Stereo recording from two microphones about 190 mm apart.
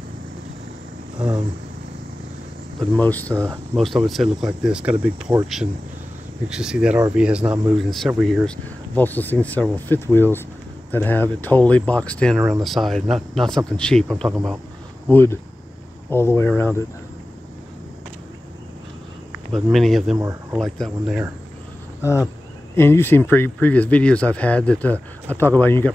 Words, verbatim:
Um, but most, uh, most I would say look like this. Got a big torch, and you can see that R V has not moved in several years. I've also seen several fifth wheels that have it totally boxed in around the side. Not, not something cheap. I'm talking about wood all the way around it. But many of them are, are like that one there. Uh, and you've seen pre previous videos I've had that uh, I talk about. You got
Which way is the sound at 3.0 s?
10° left (ahead or behind).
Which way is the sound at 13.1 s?
Centre (ahead or behind).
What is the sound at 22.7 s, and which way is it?
Speech, 10° left (ahead or behind).